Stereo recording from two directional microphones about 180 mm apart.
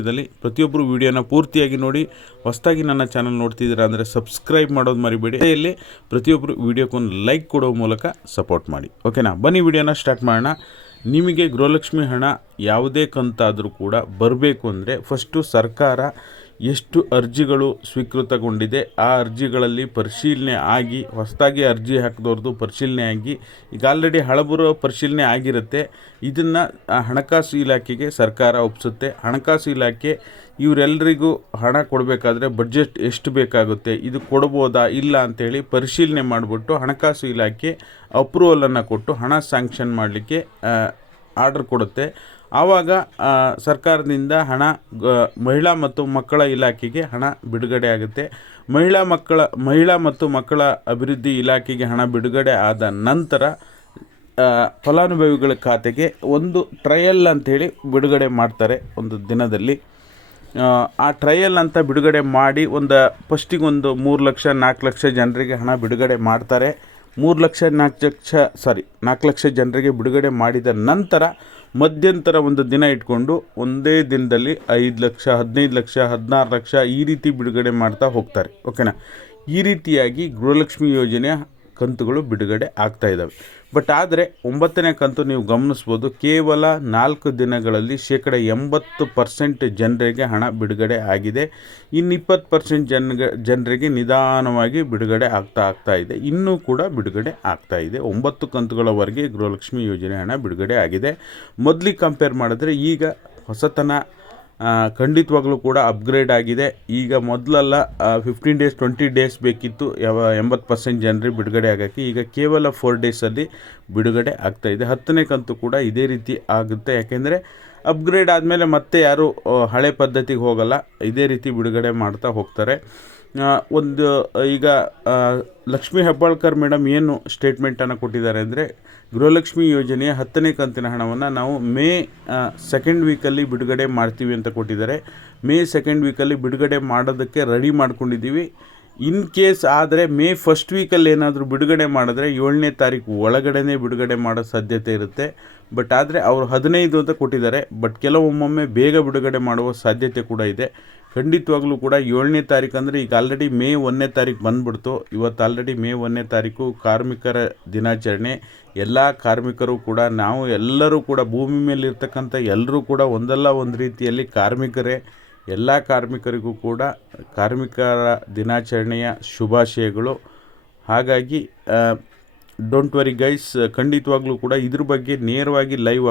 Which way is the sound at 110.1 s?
20° left (ahead or behind).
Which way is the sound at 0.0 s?
40° left (ahead or behind).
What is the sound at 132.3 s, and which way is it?
Speech, 25° left (ahead or behind).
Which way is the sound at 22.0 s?
25° left (ahead or behind).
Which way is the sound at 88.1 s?
20° left (ahead or behind).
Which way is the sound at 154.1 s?
25° left (ahead or behind).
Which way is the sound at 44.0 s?
25° left (ahead or behind).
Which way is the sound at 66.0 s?
20° left (ahead or behind).